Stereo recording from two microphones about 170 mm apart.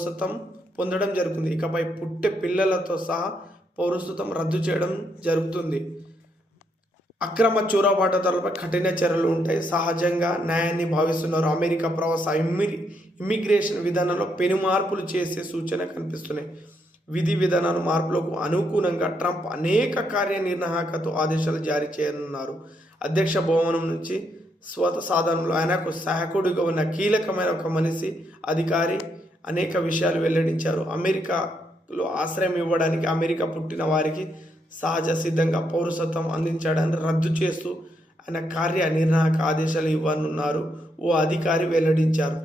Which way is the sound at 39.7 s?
5° right (ahead or behind).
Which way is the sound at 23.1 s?
10° right (ahead or behind).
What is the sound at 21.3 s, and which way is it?
Speech, 10° right (ahead or behind).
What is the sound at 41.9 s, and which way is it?
Speech, 50° left (ahead or behind).